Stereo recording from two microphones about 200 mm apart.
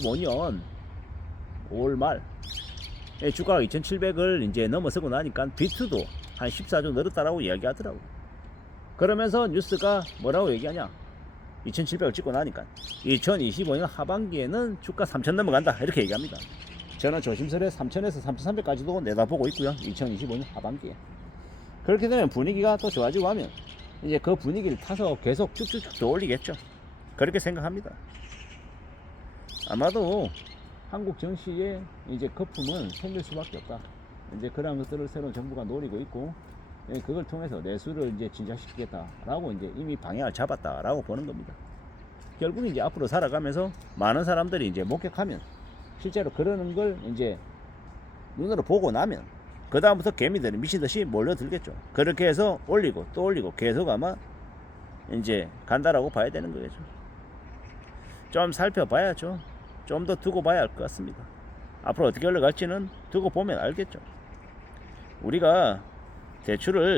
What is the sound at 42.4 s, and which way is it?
Speech, 15° left (ahead or behind).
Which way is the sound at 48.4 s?
20° left (ahead or behind).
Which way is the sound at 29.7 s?
10° left (ahead or behind).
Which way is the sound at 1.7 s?
20° left (ahead or behind).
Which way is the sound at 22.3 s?
20° left (ahead or behind).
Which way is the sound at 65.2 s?
5° left (ahead or behind).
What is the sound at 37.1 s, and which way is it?
Speech, 20° left (ahead or behind).